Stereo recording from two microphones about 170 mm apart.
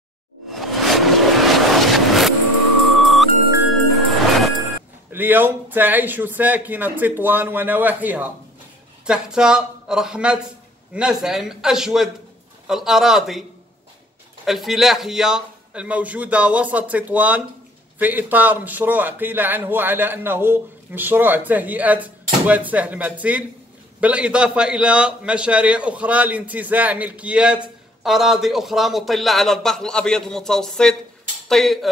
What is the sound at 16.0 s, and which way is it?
Speech, 10° right (ahead or behind).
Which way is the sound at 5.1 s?
10° right (ahead or behind).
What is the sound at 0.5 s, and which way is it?
Vehicle, centre (ahead or behind).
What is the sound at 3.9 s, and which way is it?
Music, centre (ahead or behind).